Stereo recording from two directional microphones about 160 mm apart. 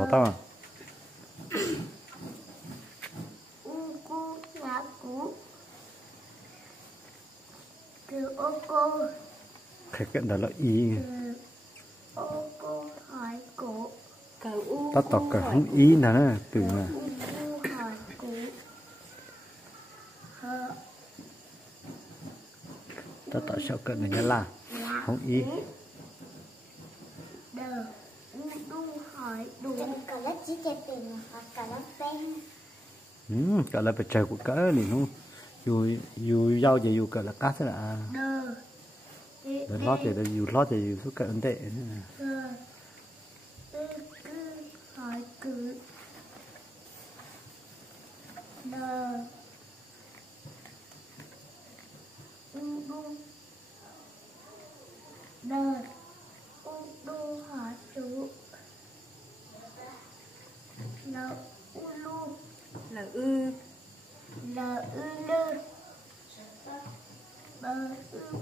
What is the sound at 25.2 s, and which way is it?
Speech, 15° left (ahead or behind).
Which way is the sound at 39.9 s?
15° left (ahead or behind).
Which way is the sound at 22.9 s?
20° left (ahead or behind).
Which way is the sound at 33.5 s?
15° left (ahead or behind).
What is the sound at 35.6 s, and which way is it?
Speech, 25° left (ahead or behind).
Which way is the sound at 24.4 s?
15° left (ahead or behind).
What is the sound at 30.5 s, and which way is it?
Speech, 25° left (ahead or behind).